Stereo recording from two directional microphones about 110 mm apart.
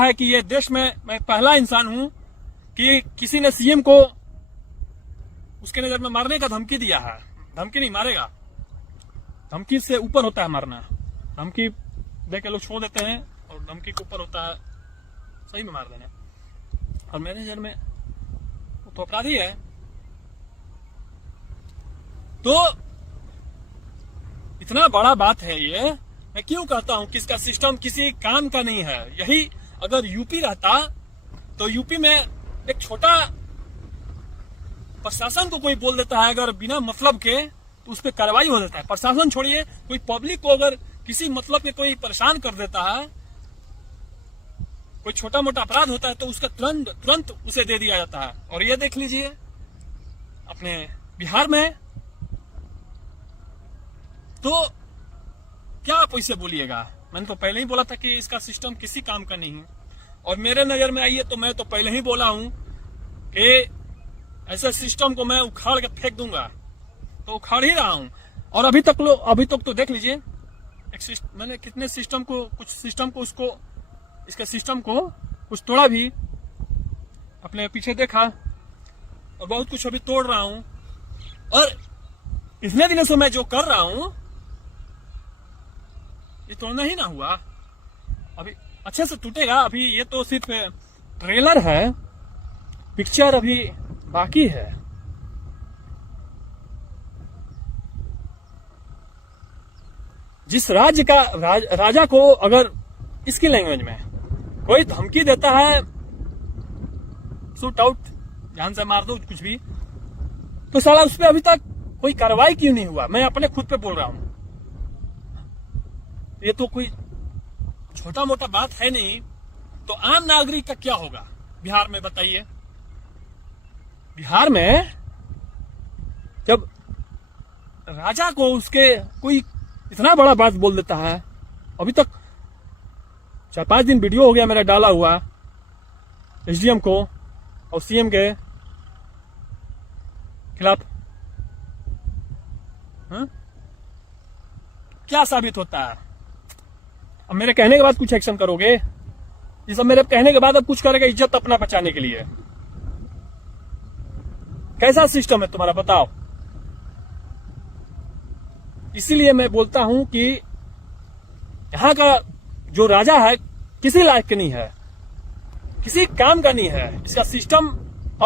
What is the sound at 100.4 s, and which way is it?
A man's voice, 20° right (ahead or behind).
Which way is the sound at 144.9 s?
20° right (ahead or behind).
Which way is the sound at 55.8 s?
20° right (ahead or behind).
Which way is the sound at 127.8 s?
20° right (ahead or behind).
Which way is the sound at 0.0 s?
20° right (ahead or behind).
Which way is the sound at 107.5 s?
20° right (ahead or behind).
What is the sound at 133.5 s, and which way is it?
A man's voice, 20° right (ahead or behind).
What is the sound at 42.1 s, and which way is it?
A man's voice, 20° right (ahead or behind).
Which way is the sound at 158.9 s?
20° right (ahead or behind).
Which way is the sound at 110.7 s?
20° right (ahead or behind).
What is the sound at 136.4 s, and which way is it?
A man's voice, 20° right (ahead or behind).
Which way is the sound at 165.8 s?
20° right (ahead or behind).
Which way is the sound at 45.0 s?
15° right (ahead or behind).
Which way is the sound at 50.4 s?
20° right (ahead or behind).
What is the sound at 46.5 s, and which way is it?
Speech, 5° left (ahead or behind).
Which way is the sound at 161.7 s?
20° right (ahead or behind).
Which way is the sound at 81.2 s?
15° right (ahead or behind).